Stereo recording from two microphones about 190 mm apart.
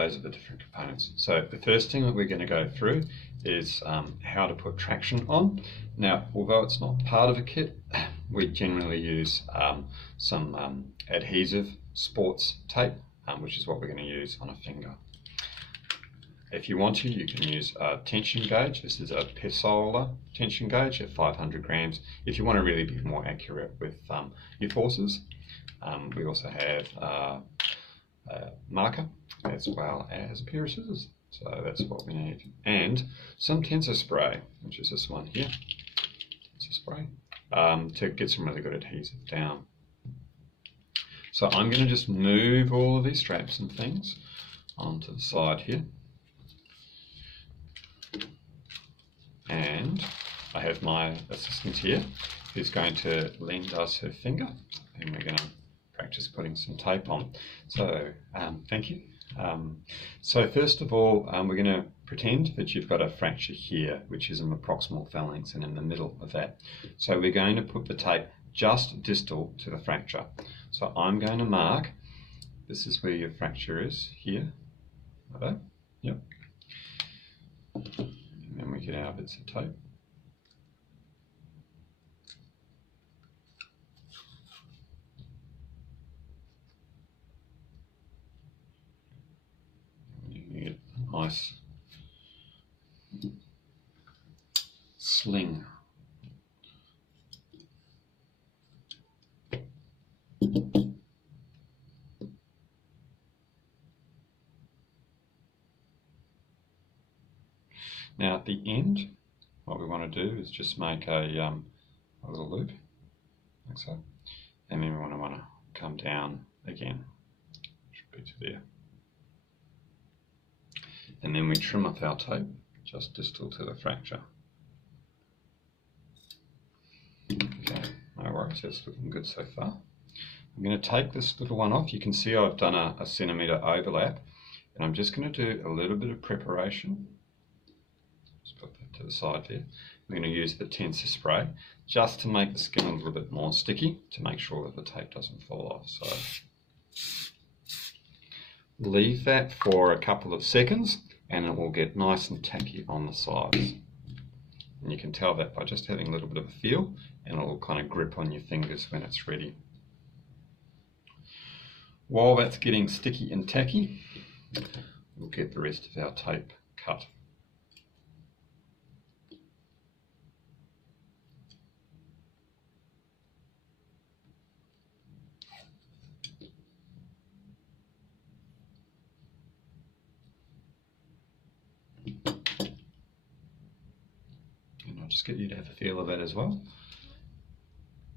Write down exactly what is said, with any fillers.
Those are the different components. So the first thing that we're going to go through is um, how to put traction on. Now, although it's not part of a kit, we generally use um, some um, adhesive sports tape, um, which is what we're going to use on a finger. If you want to, you can use a tension gauge. This is a Persola tension gauge at five hundred grams, if you want to really be more accurate with um, your forces. Um, we also have uh, a marker, as well as a pair of scissors. So that's what we need. And some tensor spray, which is this one here, tensor spray, um, to get some really good adhesive down. So I'm going to just move all of these straps and things onto the side here. And I have my assistant here who's going to lend us her finger, and we're going to practice putting some tape on. So um, thank you. Um, so first of all, um, we're going to pretend that you've got a fracture here, which is in the proximal phalanx and in the middle of that. So we're going to put the tape just distal to the fracture. So I'm going to mark, this is where your fracture is, here. Okay. Yep. And then we get our bits of tape. Get a nice sling. Now at the end, what we want to do is just make a, um, a little loop, like so, and then we want to want to come down again, should be to there. And then we trim off our tape just distal to the fracture. Okay, no worries, that's looking good so far. I'm going to take this little one off. You can see I've done a, a centimetre overlap, and I'm just going to do a little bit of preparation. Just put that to the side there. We're going to use the tensor spray just to make the skin a little bit more sticky, to make sure that the tape doesn't fall off. So leave that for a couple of seconds and it will get nice and tacky on the sides. And you can tell that by just having a little bit of a feel, and it will kind of grip on your fingers when it's ready. While that's getting sticky and tacky, we'll get the rest of our tape cut. Just get you to have a feel of it as well.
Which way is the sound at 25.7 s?
45° right (ahead or behind).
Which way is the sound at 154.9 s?
45° right (ahead or behind).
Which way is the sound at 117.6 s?
40° right (ahead or behind).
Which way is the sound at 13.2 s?
45° right (ahead or behind).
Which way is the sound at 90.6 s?
40° right (ahead or behind).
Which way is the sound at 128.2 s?
45° right (ahead or behind).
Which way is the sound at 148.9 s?
45° right (ahead or behind).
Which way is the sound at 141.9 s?
45° right (ahead or behind).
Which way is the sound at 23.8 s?
45° right (ahead or behind).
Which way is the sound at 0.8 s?
45° right (ahead or behind).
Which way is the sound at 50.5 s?
45° right (ahead or behind).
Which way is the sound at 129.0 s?
50° right (ahead or behind).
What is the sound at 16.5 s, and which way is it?
Speech, 45° right (ahead or behind).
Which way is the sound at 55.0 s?
10° right (ahead or behind).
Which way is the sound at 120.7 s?
45° right (ahead or behind).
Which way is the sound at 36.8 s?
45° right (ahead or behind).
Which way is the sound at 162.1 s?
45° right (ahead or behind).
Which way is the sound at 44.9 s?
45° right (ahead or behind).